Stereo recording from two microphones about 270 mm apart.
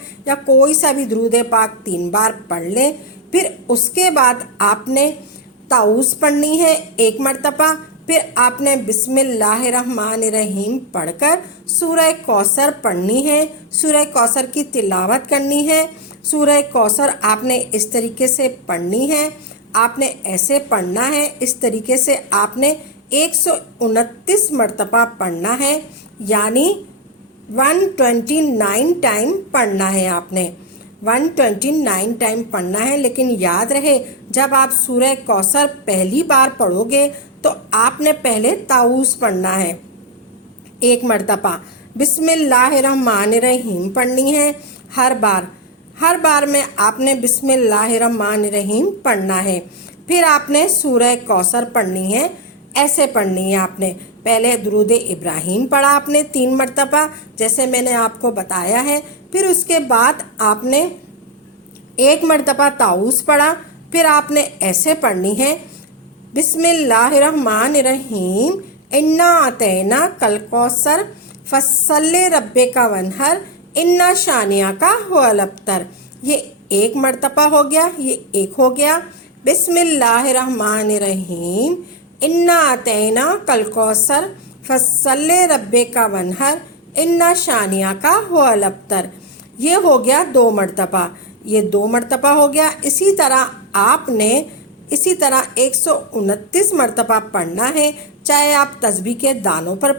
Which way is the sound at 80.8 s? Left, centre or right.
Left.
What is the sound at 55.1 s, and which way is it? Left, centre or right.
A woman's voice, left.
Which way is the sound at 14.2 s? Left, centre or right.
Left.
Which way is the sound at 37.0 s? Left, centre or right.
Left.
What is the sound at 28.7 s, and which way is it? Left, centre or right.
A woman's voice, left.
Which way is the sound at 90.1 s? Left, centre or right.
Left.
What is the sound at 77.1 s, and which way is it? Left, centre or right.
A woman's voice, left.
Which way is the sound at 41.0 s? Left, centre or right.
Left.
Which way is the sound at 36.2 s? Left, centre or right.
Left.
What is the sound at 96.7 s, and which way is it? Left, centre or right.
Speech, left.